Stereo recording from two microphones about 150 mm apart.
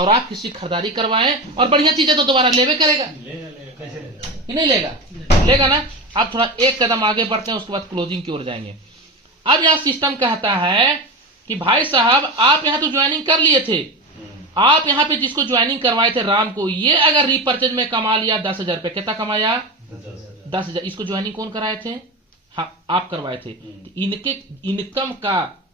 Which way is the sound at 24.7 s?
35° right (ahead or behind).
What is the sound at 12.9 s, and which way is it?
Speech, 35° right (ahead or behind).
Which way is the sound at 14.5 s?
35° right (ahead or behind).